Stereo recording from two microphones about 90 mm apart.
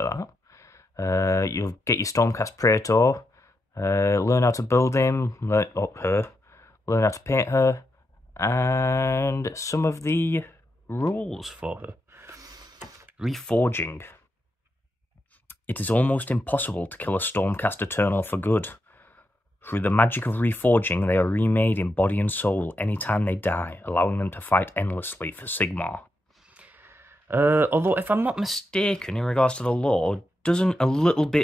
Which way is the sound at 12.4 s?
45° right (ahead or behind).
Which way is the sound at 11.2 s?
Centre (ahead or behind).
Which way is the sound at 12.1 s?
25° right (ahead or behind).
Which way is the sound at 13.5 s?
25° left (ahead or behind).